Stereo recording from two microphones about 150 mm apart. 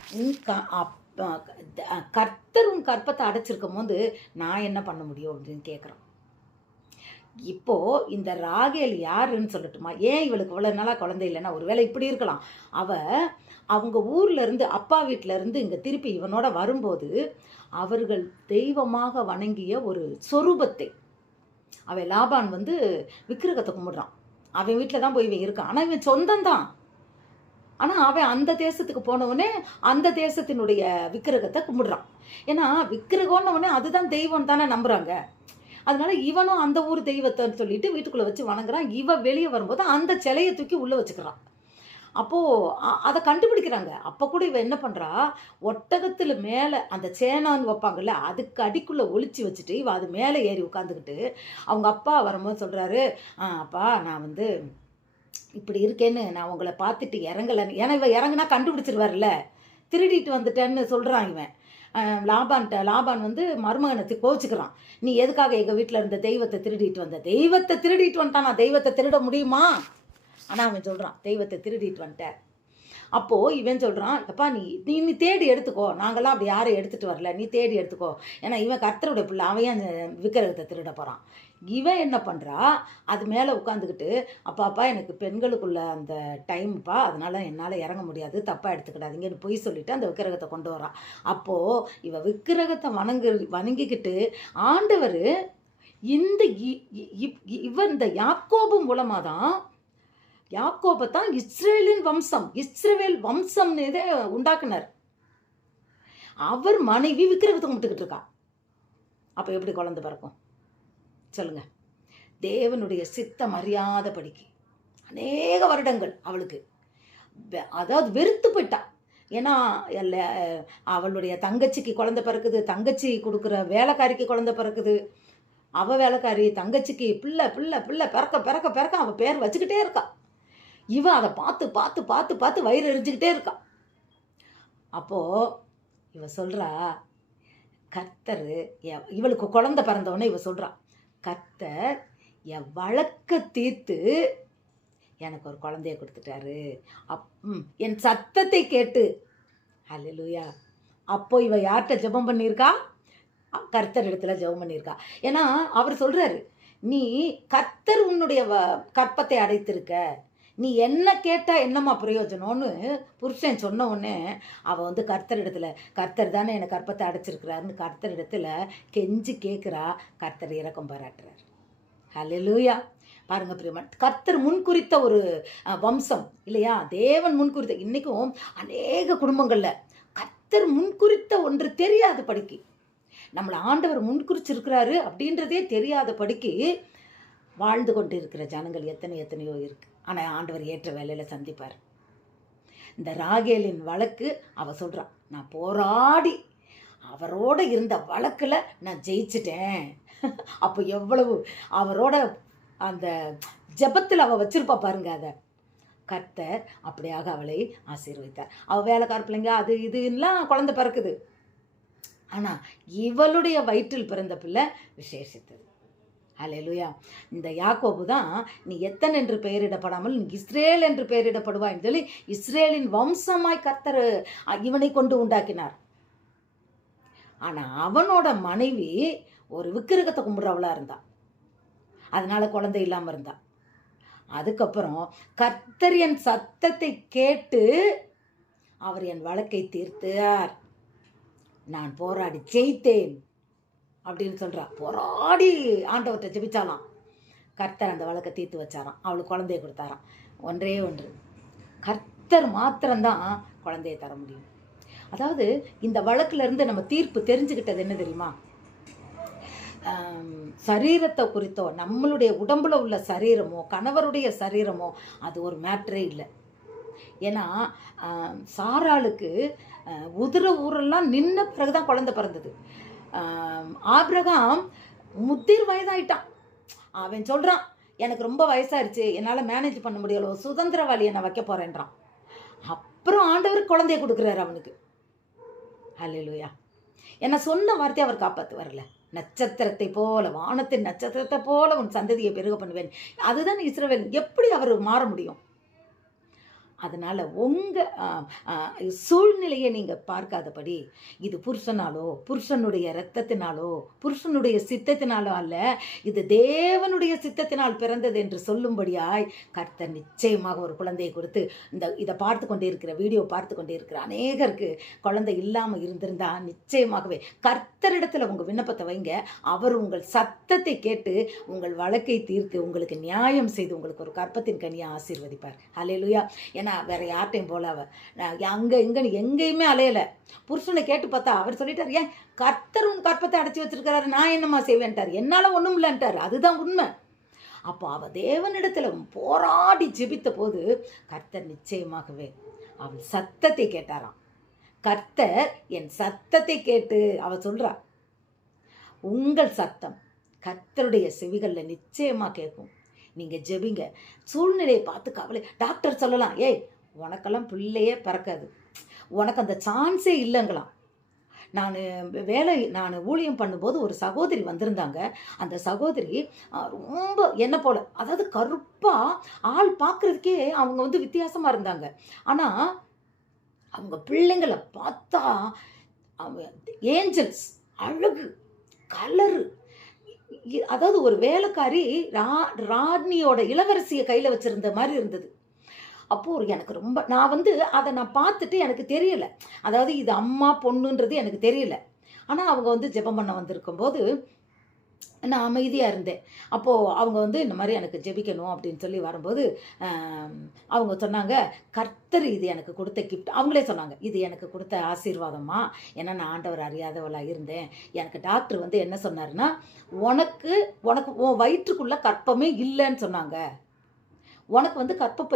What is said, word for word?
கர்த்தரும் கற்பத்தை அடைச்சிருக்கும் போது நான் என்ன பண்ண முடியும் அப்படின்னு கேட்குறான். இப்போது இந்த ராகேல் யாருன்னு சொல்லட்டுமா? ஏன் இவளுக்கு இவ்வளோ நாளாக குழந்தை இல்லைன்னா ஒருவேளை இப்படி இருக்கலாம். அவள் அவங்க ஊர்லேருந்து அப்பா வீட்டிலேருந்து இங்கே திருப்பி இவனோட வரும்போது அவர்கள் தெய்வமாக வணங்கிய ஒரு சொரூபத்தை அவன் லாபான் வந்து விக்கிரகத்தை கும்பிடுறான். அவன் வீட்டில் தான் போய் இவன் இருக்கான். ஆனால் இவன் சொந்தம்தான். ஆனால் அவன் அந்த தேசத்துக்கு போனவுடனே அந்த தேசத்தினுடைய விக்கிரகத்தை கும்பிடுறான். ஏன்னா விக்கிரகம்னு உடனே அதுதான் தெய்வம் தானே நம்புகிறாங்க. அதனால இவனும் அந்த ஊர் தெய்வத்தை சொல்லிட்டு வீட்டுக்குள்ளே வச்சு வணங்குறான். இவன் வெளியே வரும்போது அந்த சிலையை தூக்கி உள்ளே வச்சுக்கிறான். அப்போது அதை கண்டுபிடிக்கிறாங்க. அப்போ கூட இவன் என்ன பண்ணுறா, ஒட்டகத்தில் மேலே அந்த சேனான்னு வைப்பாங்கல்ல அதுக்கு அடிக்குள்ளே ஒளிச்சு வச்சுட்டு இவன் அது மேலே ஏறி உட்காந்துக்கிட்டு அவங்க அப்பா வரும்போது சொல்கிறாரு, அப்பா நான் வந்து இப்படி இருக்கேன்னு நான் உங்களை பார்த்துட்டு இறங்கலைன்னு. ஏன்னா இவன் இறங்குனா கண்டுபிடிச்சிருவார்ல, திருடிட்டு வந்துட்டேன்னு சொல்கிறான் இவன். லாபான்ட்ட லாபான் வந்து மருமகனத்தை கோச்சிக்கிறான். நீ எதுக்காக எங்கள் வீட்டில் இருந்த தெய்வத்தை திருடிட்டு வந்த? தெய்வத்தை திருடிட்டு வந்துட்டான். நான் தெய்வத்தை திருட முடியுமா? ஆனால் அவன் சொல்கிறான் தெய்வத்தை திருடிட்டு வந்துட்டேன். அப்போது இவன் சொல்கிறான், அப்பா நீ நீ நீ தேடி எடுத்துக்கோ, நாங்கள்லாம் அப்படி யாரும் எடுத்துகிட்டு வரல, நீ தேடி எடுத்துக்கோ. ஏன்னா இவன் கர்த்தருடைய பிள்ளை, அவன் விக்கிரகத்தை திருட போகிறான். இவன் என்ன பண்ணுறா, அது மேலே உட்காந்துக்கிட்டு அப்பாப்பா எனக்கு பெண்களுக்குள்ள அந்த டைம்ப்பா, அதனால் என்னால் இறங்க முடியாது, தப்பாக எடுத்துக்கிடாதீங்கன்னு பொய் சொல்லிவிட்டு அந்த விக்கிரகத்தை கொண்டு வரான். அப்போது இவன் விக்கிரகத்தை வணங்கு வணங்கிக்கிட்டு ஆண்டவர் இந்த இவன் இந்த யாக்கோபு மூலமாக தான் யாக்கோபை தான் இஸ்ரேலின் வம்சம் இஸ்ரவேல் வம்சம்னு இதை உண்டாக்குனார். அவர் மனைவி விக்கிரகத்தை கும்பிட்டுக்கிட்டு இருக்கா. அப்போ எப்படி குழந்தை பிறக்கும் சொல்லுங்க? தேவனுடைய சித்தம் அறியாதபடிக்கு அநேக வருடங்கள் அவளுக்கு அதாவது வெறுத்து போயிட்டா. ஏன்னா அவளுடைய தங்கச்சிக்கு குழந்தை பிறக்குது, தங்கச்சி கொடுக்குற வேலைக்காரிக்கு குழந்தை பிறக்குது, அவள் வேலைக்காரி தங்கச்சிக்கு பிள்ளை பிள்ளை பிள்ளை பிறக்க பிறக்க பிறக்க அவள் பேர் வச்சுக்கிட்டே இருக்கா. இவன் அதை பார்த்து பார்த்து பார்த்து பார்த்து வயிறு எரிஞ்சுக்கிட்டே இருக்கா. அப்போது இவ சொல்கிறா, கர்த்தர் இவளுக்கு குழந்தை பிறந்தவொடனே இவ சொல்கிறா, கர்த்தர் என் வழக்க தீர்த்து எனக்கு ஒரு குழந்தைய கொடுத்துட்டாரு, அப் என் சத்தத்தை கேட்டு. ஹல்லேலூயா. அப்போ இவ யார்கிட்ட ஜெபம் பண்ணியிருக்கா? கர்த்தர் இடத்துல ஜெபம் பண்ணியிருக்கா. ஏன்னா அவர் சொல்கிறாரு, நீ கர்த்தர் உன்னுடைய வ கற்பத்தை அடைத்திருக்க, நீ என்ன கேட்டால் என்னம்மா பிரயோஜனம்னு புருஷன் சொன்ன உடனே அவள் வந்து கர்த்தர் இடத்துல, கர்த்தர் தானே என்னை கற்பத்தை அடைச்சிருக்கிறாருன்னு கர்த்தர் இடத்துல கெஞ்சி கேட்குறா. கர்த்தர் இரக்கம் பாராட்டுறார். ஹல்லேலூயா. பாருங்க பிரியமா, கர்த்தர் முன்குறித்த ஒரு வம்சம் இல்லையா? தேவன் முன்குறித்த. இன்றைக்கும் அநேக குடும்பங்களில் கர்த்தர் முன்குறித்த ஒன்று தெரியாத படிக்கு, நம்மளை ஆண்டவர் முன்குறிச்சிருக்கிறாரு அப்படின்றதே தெரியாத படிக்கு வாழ்ந்து கொண்டு இருக்கிற ஜனங்கள் எத்தனை எத்தனையோ இருக்குது. ஆனால் ஆண்டவர் ஏற்ற வேலையில் சந்திப்பார். இந்த ராகேலின் வழக்கு அவள் சொல்கிறான், நான் போராடி அவரோட இருந்த வழக்கில் நான் ஜெயிச்சிட்டேன். அப்போ எவ்வளவு அவரோட அந்த ஜெபத்தில் அவள் வச்சிருப்பா பாருங்க. அதை கர்த்தர் அப்படியாக அவளை ஆசீர்வதித்தார். அவள் வேலைக்கார பிள்ளைங்க அது இதுலாம் குழந்தை பிறக்குது. ஆனால் இவளுடைய வயிற்றில் பிறந்த பிள்ளை விசேஷித்தது. ஹல்லேலூயா. இந்த யாக்கோபு தான் நீ எத்தன் என்று பெயரிடப்படாமல் நீ இஸ்ரேல் என்று பெயரிடப்படுவாய்ன்னு சொல்லி இஸ்ரேலின் வம்சமாய் கர்த்தர் இவனை கொண்டு உண்டாக்கினார். ஆனால் அவனோட மனைவி ஒரு விக்கிரகத்தை கும்பிட்றவளா இருந்தா, அதனால குழந்தை இல்லாமல் இருந்தா. அதுக்கப்புறம் கர்த்தர் என் சத்தத்தை கேட்டு அவர் என் வழக்கை தீர்த்தார், நான் போராடி ஜெயித்தேன் அப்படின்னு சொல்கிறா. போராடி ஆண்டவர்கிட்ட ஜெபிச்சாலாம், கர்த்தர் அந்த வழக்கை தீர்த்து வச்சாராம், அவளுக்கு குழந்தைய கொடுத்தாராம். ஒன்றே ஒன்று, கர்த்தர் மாத்திரம்தான் குழந்தைய தர முடியும். அதாவது இந்த வழக்கிலிருந்து நம்ம தீர்ப்பு தெரிஞ்சுக்கிட்டது என்ன தெரியுமா? சரீரத்தை குறித்தோ நம்மளுடைய உடம்புல உள்ள சரீரமோ கணவருடைய சரீரமோ அது ஒரு மேட்டரே இல்லை. ஏன்னா சாராளுக்கு உதிர ஊரெல்லாம் நின்ன பிறகுதான் குழந்தை பிறந்தது. ஆபிரகாம் முதிர் வயதாயிட்டான். அவன் சொல்கிறான், எனக்கு ரொம்ப வயசாயிருச்சு, என்னால் மேனேஜ் பண்ண முடியல, சுதந்திரவாளியை நான் வைக்க போகிறேன்றான். அப்புறம் ஆண்டவர் குழந்தைய கொடுக்குறாரு அவனுக்கு. ஹல்லேலூயா. என்ன சொன்ன வார்த்தையை அவர் காப்பாற்று வரல. நட்சத்திரத்தை போல, வானத்தின் நட்சத்திரத்தை போல உன் சந்ததியை பெருக பண்ணுவேன். அதுதான் இஸ்ரவேல். எப்படி அவர் மாற முடியும்? அதனால் உங்கள் சூழ்நிலையை நீங்கள் பார்க்காதபடி, இது புருஷனாலோ புருஷனுடைய இரத்தத்தினாலோ புருஷனுடைய சித்தத்தினாலோ அல்ல, இது தேவனுடைய சித்தத்தினால் பிறந்தது என்று சொல்லும்படியாய் கர்த்தர் நிச்சயமாக ஒரு குழந்தையை கொடுத்து, இந்த இதை பார்த்து கொண்டே இருக்கிற வீடியோ பார்த்து கொண்டே இருக்கிற அநேகருக்கு குழந்தை இல்லாமல் இருந்திருந்தால் நிச்சயமாகவே கர்த்தரிடத்தில் உங்கள் விண்ணப்பத்தை வைங்க. அவர் உங்கள் சத்தத்தை கேட்டு உங்கள் வழக்கை தீர்த்து உங்களுக்கு நியாயம் செய்து உங்களுக்கு ஒரு கற்பத்தின் கனியை ஆசீர்வதிப்பார். ஹல்லேலூயா. ஏன்னா வேற யார்ட்டையும் போல அவ அங்கே இங்கன்னு எங்கேயுமே அலையலை. புருஷனை கேட்டு பார்த்தா அவர் சொல்லிட்டார், ஏன் கர்த்தர் உன் கற்பத்தை அடைச்சி வச்சிருக்கிறாரு, நான் என்னம்மா செய்வேன்ட்டார், என்னால் ஒன்றும் இல்லைன்ட்டார். அதுதான் உண்மை. அப்போ அவள் தேவனிடத்தில் போராடி ஜெபித்த போது கர்த்தர் நிச்சயமாகவே அவள் சத்தத்தை கேட்டாராம். கர்த்தர் என் சத்தத்தை கேட்டு அவள் சொல்றா, உங்கள் சத்தம் கர்த்தருடைய செவிகளில் நிச்சயமாக கேட்கும். நீங்கள் ஜெபிங்க. சூழ்நிலையை பார்த்து கவலை. டாக்டர் சொல்லலாம், ஏய் உனக்கெல்லாம் பிள்ளையே பிறக்காது, உனக்கு அந்த சான்ஸே இல்லைங்களாம். நான் வேலை நான் ஊழியம் பண்ணும்போது ஒரு சகோதரி வந்திருந்தாங்க. அந்த சகோதரி ரொம்ப என்ன போல், அதாவது கருப்பாக ஆள் பார்க்குறதுக்கே அவங்க வந்து வித்தியாசமாக இருந்தாங்க. ஆனால் அவங்க பிள்ளைங்களை பார்த்தா ஏஞ்சல்ஸ், அழகு, கலரு. அதாவது ஒரு வேலைக்காரி ரா ராணியோட இளவரசியை கையில் வச்சுருந்த மாதிரி இருந்தது. அப்போது எனக்கு ரொம்ப, நான் வந்து அதை நான் பார்த்துட்டு எனக்கு தெரியலை, அதாவது இது அம்மா பொண்ணுன்றது எனக்கு தெரியல. ஆனால் அவங்க வந்து ஜெபம் பண்ண வந்திருக்கும் போது நான் அமைதியாக இருந்தேன். அப்போது அவங்க வந்து இந்த மாதிரி எனக்கு ஜெபிக்கணும் அப்படின்னு சொல்லி வரும்போது அவங்க சொன்னாங்க, கர்த்தர் இது எனக்கு கொடுத்த கிஃப்ட். அவங்களே சொன்னாங்க, இது எனக்கு கொடுத்த ஆசீர்வாதமா, ஏன்னா நான் ஆண்டவர் அறியாதவளாக இருந்தேன். எனக்கு டாக்டர் வந்து என்ன சொன்னார்னா, உனக்கு உனக்கு உன் வயிற்றுக்குள்ளே கற்பமே இல்லைன்னு சொன்னாங்க, உனக்கு வந்து கற்பப்பை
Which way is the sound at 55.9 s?
45° left (ahead or behind).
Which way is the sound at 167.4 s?
45° left (ahead or behind).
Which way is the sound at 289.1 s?
10° left (ahead or behind).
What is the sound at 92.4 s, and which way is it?
A woman's voice, 45° left (ahead or behind).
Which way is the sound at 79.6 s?
45° left (ahead or behind).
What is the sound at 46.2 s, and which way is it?
A woman's voice, 45° left (ahead or behind).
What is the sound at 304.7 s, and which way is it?
Speech, 45° left (ahead or behind).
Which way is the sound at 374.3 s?
45° left (ahead or behind).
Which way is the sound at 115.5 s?
45° left (ahead or behind).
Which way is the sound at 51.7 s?
45° left (ahead or behind).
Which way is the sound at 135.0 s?
15° left (ahead or behind).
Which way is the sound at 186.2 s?
10° left (ahead or behind).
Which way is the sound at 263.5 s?
15° left (ahead or behind).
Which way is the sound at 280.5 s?
45° left (ahead or behind).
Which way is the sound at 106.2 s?
45° left (ahead or behind).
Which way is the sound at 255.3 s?
15° left (ahead or behind).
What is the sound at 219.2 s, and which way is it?
A woman's voice, 45° left (ahead or behind).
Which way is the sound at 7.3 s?
10° left (ahead or behind).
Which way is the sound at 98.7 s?
50° left (ahead or behind).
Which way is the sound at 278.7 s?
10° left (ahead or behind).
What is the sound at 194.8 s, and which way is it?
Speech, 50° left (ahead or behind).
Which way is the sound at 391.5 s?
45° left (ahead or behind).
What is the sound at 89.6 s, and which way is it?
A woman's voice, 45° left (ahead or behind).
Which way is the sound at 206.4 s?
45° left (ahead or behind).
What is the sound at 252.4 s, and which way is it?
A woman's voice, 50° left (ahead or behind).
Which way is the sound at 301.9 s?
15° left (ahead or behind).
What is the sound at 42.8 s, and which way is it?
A woman's voice, 45° left (ahead or behind).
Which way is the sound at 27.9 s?
45° left (ahead or behind).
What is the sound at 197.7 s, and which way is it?
Speech, 45° left (ahead or behind).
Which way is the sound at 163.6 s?
50° left (ahead or behind).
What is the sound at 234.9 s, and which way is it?
A woman's voice, 50° left (ahead or behind).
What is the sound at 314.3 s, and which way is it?
Speech, 45° left (ahead or behind).